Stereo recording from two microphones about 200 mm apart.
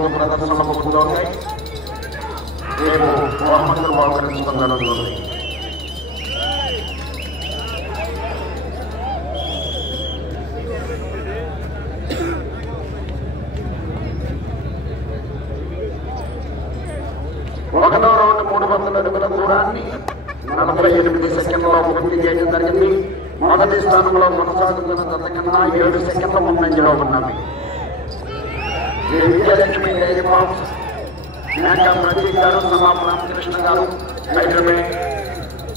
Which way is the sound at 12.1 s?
65° right (ahead or behind).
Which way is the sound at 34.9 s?
10° right (ahead or behind).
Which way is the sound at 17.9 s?
25° left (ahead or behind).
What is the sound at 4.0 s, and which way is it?
A man's voice, 25° left (ahead or behind).